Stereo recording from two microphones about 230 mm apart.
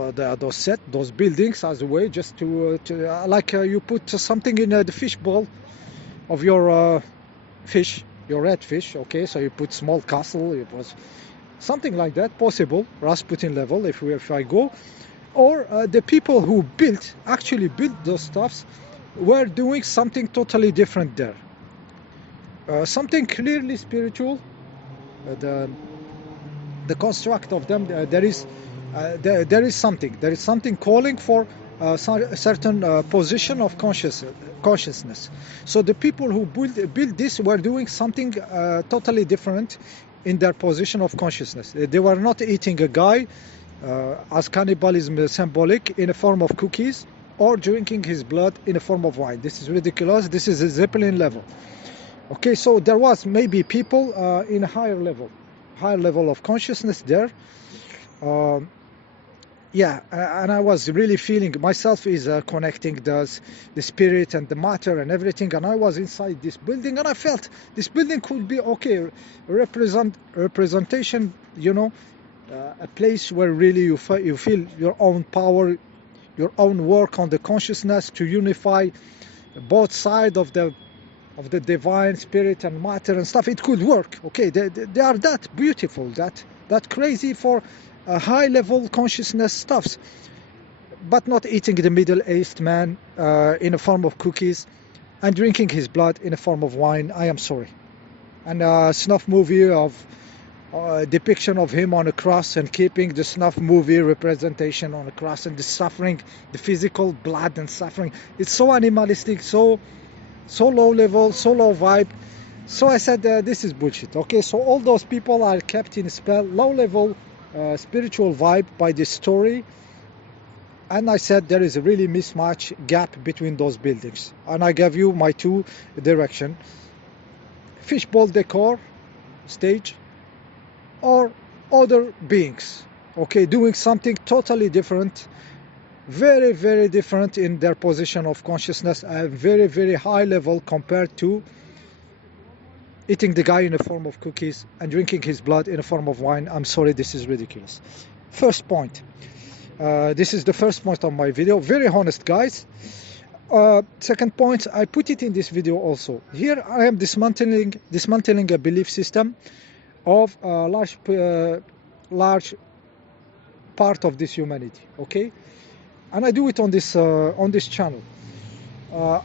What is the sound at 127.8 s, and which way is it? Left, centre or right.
A man's voice, left.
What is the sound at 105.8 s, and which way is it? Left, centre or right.
A man's voice, left.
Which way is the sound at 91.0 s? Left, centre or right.
Left.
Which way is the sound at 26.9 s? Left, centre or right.
Left.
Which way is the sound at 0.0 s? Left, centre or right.
Left.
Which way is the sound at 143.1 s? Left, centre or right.
Left.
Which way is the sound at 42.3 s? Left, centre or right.
Left.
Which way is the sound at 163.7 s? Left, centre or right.
Left.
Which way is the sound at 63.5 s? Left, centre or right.
Left.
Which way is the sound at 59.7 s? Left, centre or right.
Left.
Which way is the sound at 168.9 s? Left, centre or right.
Left.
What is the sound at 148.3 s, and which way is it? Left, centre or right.
Speech, left.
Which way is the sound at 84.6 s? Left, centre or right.
Left.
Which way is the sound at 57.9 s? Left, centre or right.
Left.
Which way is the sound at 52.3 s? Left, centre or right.
Left.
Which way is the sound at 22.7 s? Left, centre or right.
Left.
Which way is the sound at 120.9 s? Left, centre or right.
Left.